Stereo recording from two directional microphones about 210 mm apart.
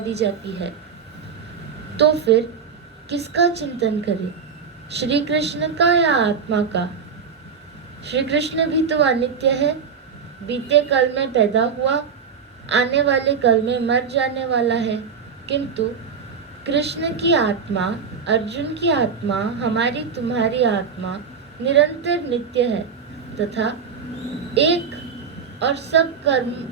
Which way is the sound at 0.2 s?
55° right (ahead or behind).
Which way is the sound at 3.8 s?
55° right (ahead or behind).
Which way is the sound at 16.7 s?
55° right (ahead or behind).